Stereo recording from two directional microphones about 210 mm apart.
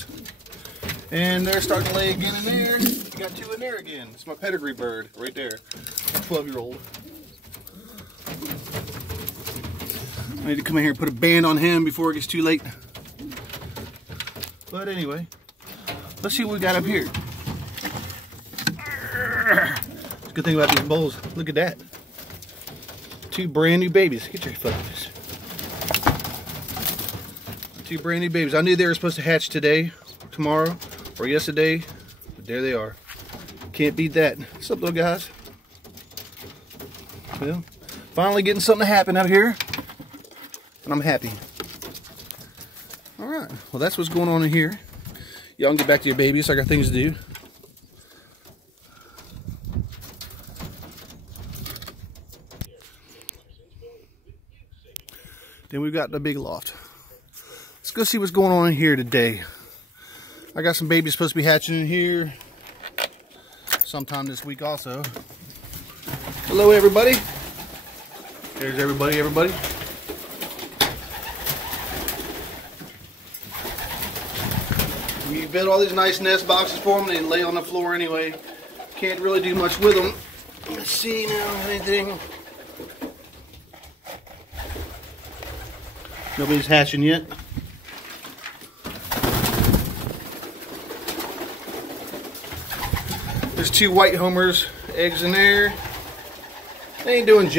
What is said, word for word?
And they're starting to lay again in there. You got two in there again. It's my pedigree bird right there. twelve year old. I need to come in here and put a band on him before it gets too late. But anyway, let's see what we got up here. The good thing about these bulls, look at that. Two brand new babies. Get your foot on this. Two brand new babies. I knew they were supposed to hatch today, tomorrow, or yesterday, but there they are. Can't beat that. What's up, little guys? Well, finally getting something to happen out here, and I'm happy. All right. Well, that's what's going on in here. Y'all can get back to your babies. I got things to do. Then we've got the big loft. Let's go see what's going on in here today. I got some babies supposed to be hatching in here sometime this week also. Hello, everybody. There's everybody, everybody. We built all these nice nest boxes for them. They lay on the floor anyway. Can't really do much with them. Let's see now, anything. Nobody's hatching yet. There's two white homers, eggs in there. They ain't doing jack.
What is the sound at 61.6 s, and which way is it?
Speech, 40° left (ahead or behind).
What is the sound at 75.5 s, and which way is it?
Speech, centre (ahead or behind).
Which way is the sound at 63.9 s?
20° left (ahead or behind).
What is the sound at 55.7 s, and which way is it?
Speech, 10° left (ahead or behind).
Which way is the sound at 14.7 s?
5° right (ahead or behind).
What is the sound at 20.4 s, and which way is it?
Speech, 5° right (ahead or behind).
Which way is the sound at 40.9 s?
15° left (ahead or behind).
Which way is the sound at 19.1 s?
Centre (ahead or behind).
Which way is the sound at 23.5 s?
5° right (ahead or behind).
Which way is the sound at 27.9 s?
Centre (ahead or behind).